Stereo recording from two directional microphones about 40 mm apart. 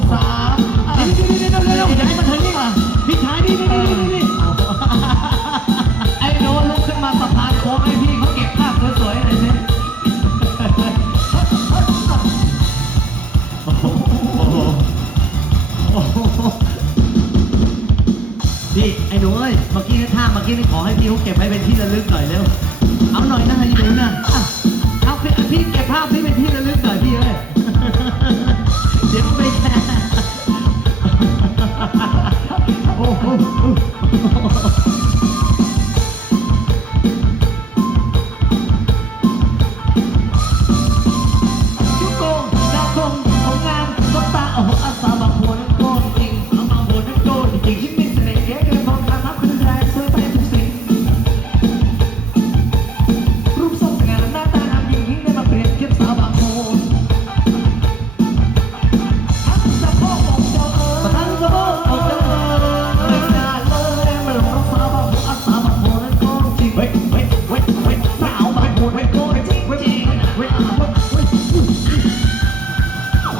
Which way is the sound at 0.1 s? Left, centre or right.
Left.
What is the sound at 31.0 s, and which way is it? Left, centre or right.
Music, left.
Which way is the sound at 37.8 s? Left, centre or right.
Left.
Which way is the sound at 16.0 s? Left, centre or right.
Left.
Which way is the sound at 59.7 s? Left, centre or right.
Left.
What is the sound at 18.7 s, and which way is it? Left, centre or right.
Music, left.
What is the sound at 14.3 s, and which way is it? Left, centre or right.
Music, left.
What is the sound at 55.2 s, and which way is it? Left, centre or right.
Music, left.